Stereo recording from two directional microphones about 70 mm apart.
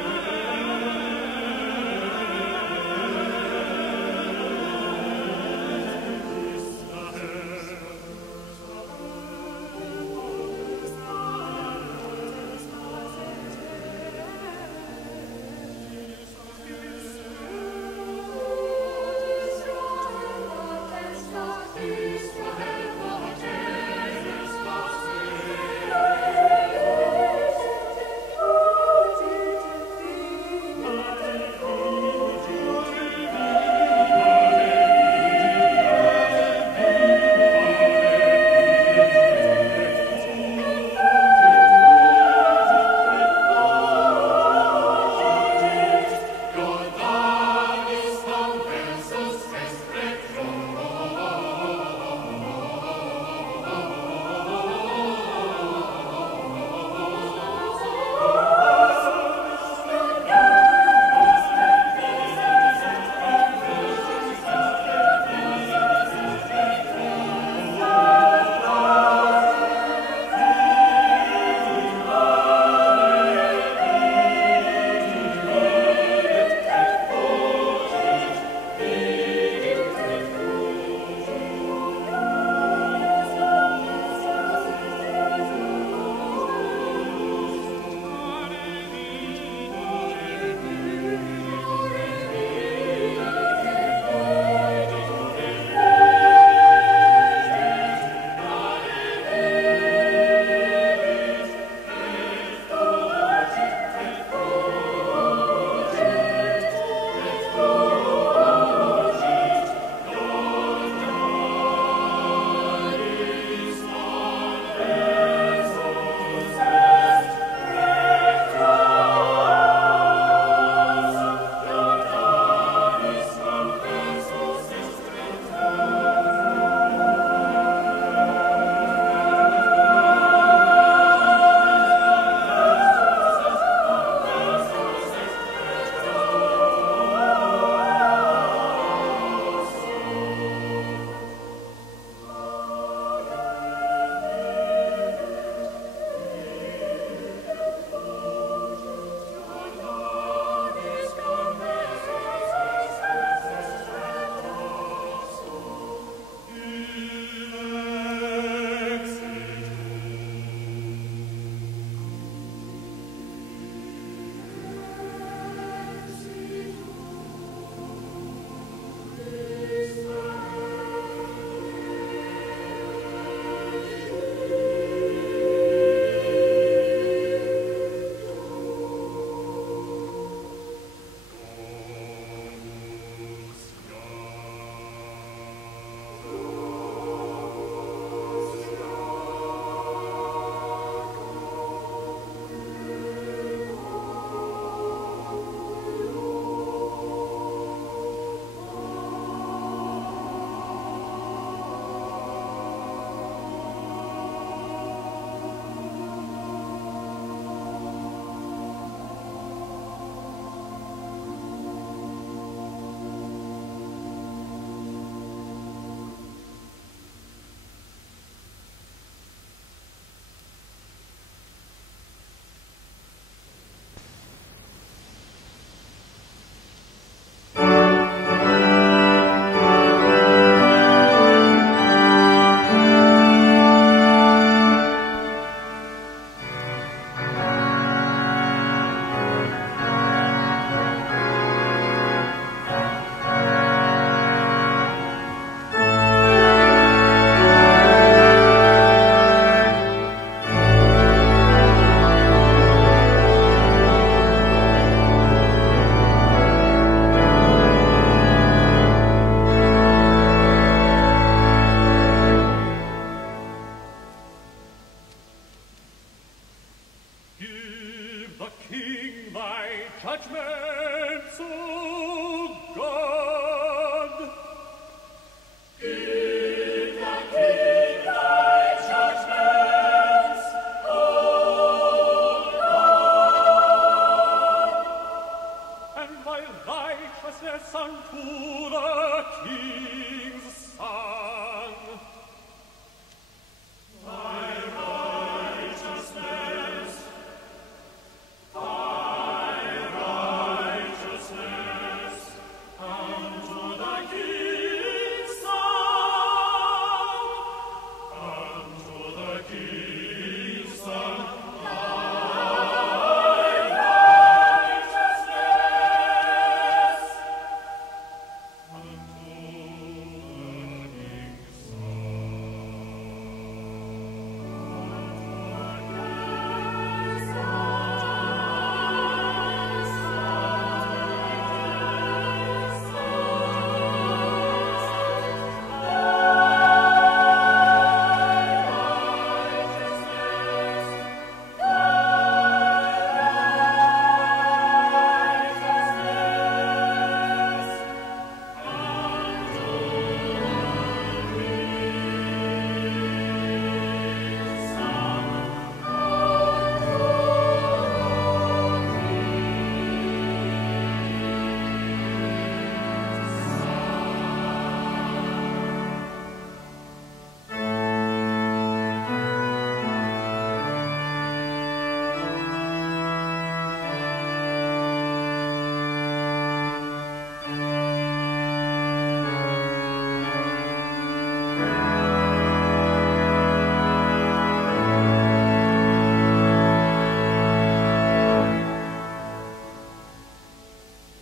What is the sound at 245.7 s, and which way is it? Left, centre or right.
Organ, left.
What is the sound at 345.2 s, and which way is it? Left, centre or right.
Music, left.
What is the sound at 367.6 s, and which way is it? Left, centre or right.
Organ, left.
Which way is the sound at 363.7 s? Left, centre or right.
Left.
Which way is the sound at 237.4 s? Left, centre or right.
Left.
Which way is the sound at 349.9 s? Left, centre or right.
Left.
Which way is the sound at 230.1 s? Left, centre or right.
Left.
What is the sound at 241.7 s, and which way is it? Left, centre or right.
Music, left.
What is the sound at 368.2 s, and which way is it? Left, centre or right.
Organ, left.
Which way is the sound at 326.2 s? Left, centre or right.
Left.